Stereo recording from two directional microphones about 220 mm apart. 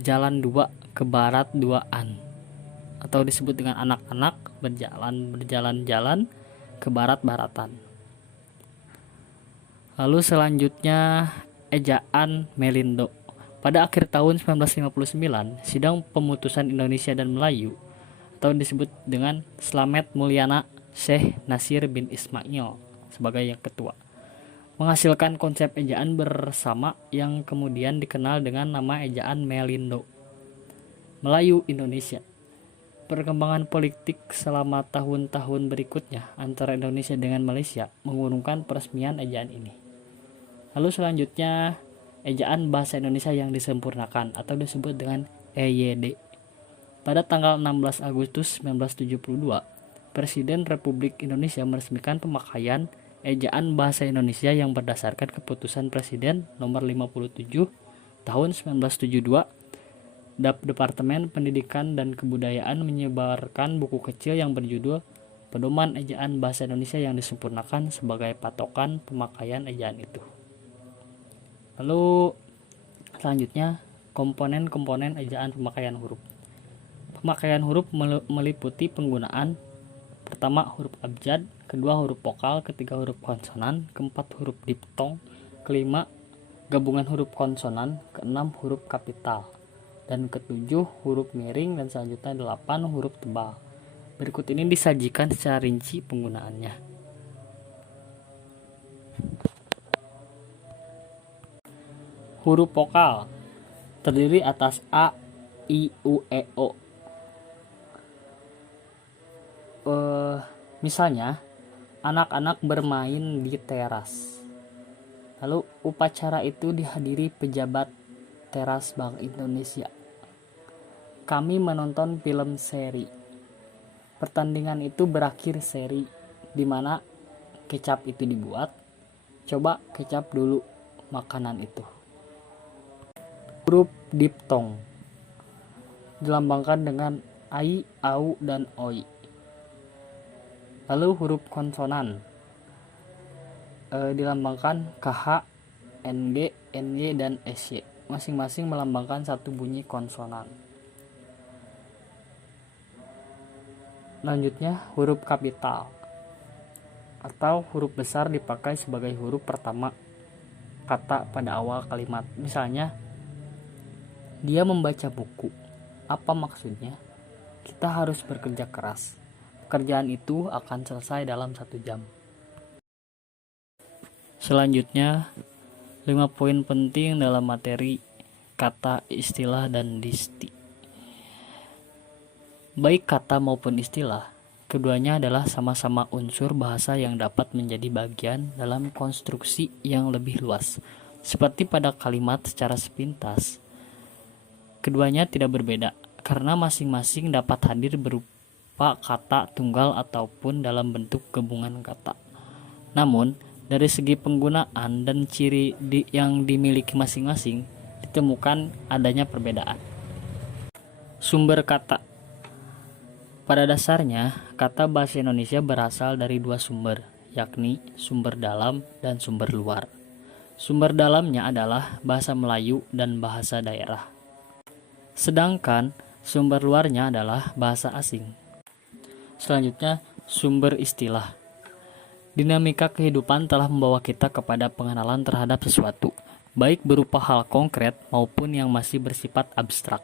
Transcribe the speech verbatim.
jalan dua ke barat duaan, atau disebut dengan anak-anak berjalan berjalan-jalan ke barat-baratan. Lalu selanjutnya ejaan Melindo. Pada akhir tahun sembilan belas lima puluh sembilan, Sidang Pemutusan Indonesia dan Melayu atau disebut dengan Slamet Mulyana Syekh Nasir bin Ismail sebagai yang ketua, menghasilkan konsep ejaan bersama yang kemudian dikenal dengan nama ejaan Melindo. Melayu Indonesia. Perkembangan politik selama tahun-tahun berikutnya antara Indonesia dengan Malaysia mengurungkan peresmian ejaan ini. Lalu selanjutnya ejaan bahasa Indonesia yang disempurnakan atau disebut dengan E Y D. Pada tanggal enam belas Agustus sembilan belas tujuh puluh dua, Presiden Republik Indonesia meresmikan pemakaian ejaan bahasa Indonesia yang berdasarkan keputusan Presiden nomor lima puluh tujuh tahun sembilan belas tujuh puluh dua. Departemen Pendidikan dan Kebudayaan menyebarkan buku kecil yang berjudul Pedoman Ejaan Bahasa Indonesia yang disempurnakan sebagai patokan pemakaian ejaan itu. Lalu selanjutnya komponen-komponen ejaan pemakaian huruf. Pemakaian huruf meliputi penggunaan pertama huruf abjad, kedua huruf vokal, ketiga huruf konsonan, keempat huruf diftong, kelima gabungan huruf konsonan, keenam huruf kapital, dan ketujuh huruf miring, dan selanjutnya delapan huruf tebal. Berikut ini disajikan secara rinci penggunaannya. Huruf vokal terdiri atas A, I, U, E, O. Uh, misalnya, anak-anak bermain di teras. Lalu upacara itu dihadiri pejabat teras Bank Indonesia. Kami menonton film seri. Pertandingan itu berakhir seri. Di mana kecap itu dibuat. Coba kecap dulu makanan itu. Huruf diftong dilambangkan dengan ai, au, dan oi. Lalu huruf konsonan e, dilambangkan kh, ng, ny, dan sy. Masing-masing melambangkan satu bunyi konsonan. Lanjutnya huruf kapital atau huruf besar dipakai sebagai huruf pertama kata pada awal kalimat. Misalnya, dia membaca buku. Apa maksudnya? Kita harus bekerja keras. Pekerjaan itu akan selesai dalam satu jam. Selanjutnya, lima poin penting dalam materi kata, istilah, dan disti. Baik kata maupun istilah, keduanya adalah sama-sama unsur bahasa yang dapat menjadi bagian dalam konstruksi yang lebih luas. Seperti pada kalimat secara sepintas, keduanya tidak berbeda karena masing-masing dapat hadir berupa kata tunggal ataupun dalam bentuk gabungan kata. Namun, dari segi penggunaan dan ciri di, yang dimiliki masing-masing, ditemukan adanya perbedaan. Sumber kata. Pada dasarnya, kata bahasa Indonesia berasal dari dua sumber, yakni sumber dalam dan sumber luar. Sumber dalamnya adalah bahasa Melayu dan bahasa daerah. Sedangkan sumber luarnya adalah bahasa asing. Selanjutnya, sumber istilah. Dinamika kehidupan telah membawa kita kepada pengenalan terhadap sesuatu, baik berupa hal konkret maupun yang masih bersifat abstrak.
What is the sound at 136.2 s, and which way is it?
Speech, 20° left (ahead or behind).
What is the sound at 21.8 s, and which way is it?
Speech, 40° left (ahead or behind).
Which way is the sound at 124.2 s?
15° left (ahead or behind).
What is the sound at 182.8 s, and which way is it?
Speech, 35° left (ahead or behind).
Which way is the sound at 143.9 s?
15° left (ahead or behind).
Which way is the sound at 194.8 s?
35° left (ahead or behind).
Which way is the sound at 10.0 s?
45° left (ahead or behind).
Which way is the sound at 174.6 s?
40° left (ahead or behind).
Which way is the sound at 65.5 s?
25° left (ahead or behind).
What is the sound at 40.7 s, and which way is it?
Speech, 30° left (ahead or behind).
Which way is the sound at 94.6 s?
40° left (ahead or behind).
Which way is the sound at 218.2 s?
30° left (ahead or behind).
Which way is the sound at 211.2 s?
30° left (ahead or behind).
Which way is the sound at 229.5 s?
30° left (ahead or behind).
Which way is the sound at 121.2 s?
15° left (ahead or behind).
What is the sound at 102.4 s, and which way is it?
Speech, 25° left (ahead or behind).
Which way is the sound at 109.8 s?
15° left (ahead or behind).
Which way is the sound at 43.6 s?
30° left (ahead or behind).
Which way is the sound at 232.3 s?
35° left (ahead or behind).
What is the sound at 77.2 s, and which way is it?
A man's voice, 35° left (ahead or behind).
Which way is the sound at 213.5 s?
35° left (ahead or behind).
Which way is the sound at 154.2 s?
15° left (ahead or behind).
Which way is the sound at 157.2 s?
10° left (ahead or behind).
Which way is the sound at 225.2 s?
30° left (ahead or behind).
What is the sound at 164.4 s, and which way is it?
A man's voice, 10° left (ahead or behind).